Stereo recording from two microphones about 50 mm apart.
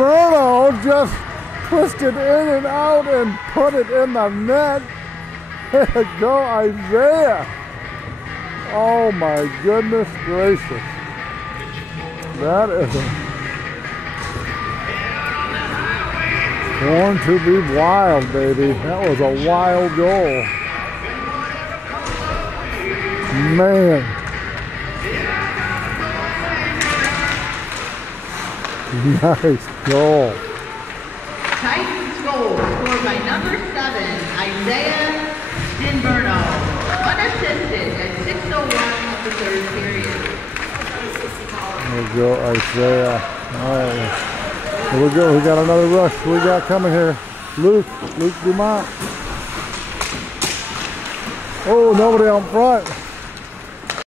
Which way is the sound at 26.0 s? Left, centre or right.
Centre.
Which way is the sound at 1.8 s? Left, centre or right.
Right.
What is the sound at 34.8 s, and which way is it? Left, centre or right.
Speech, right.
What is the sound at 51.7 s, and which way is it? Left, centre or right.
Speech, right.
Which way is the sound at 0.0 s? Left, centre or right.
Right.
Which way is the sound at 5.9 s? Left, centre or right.
Right.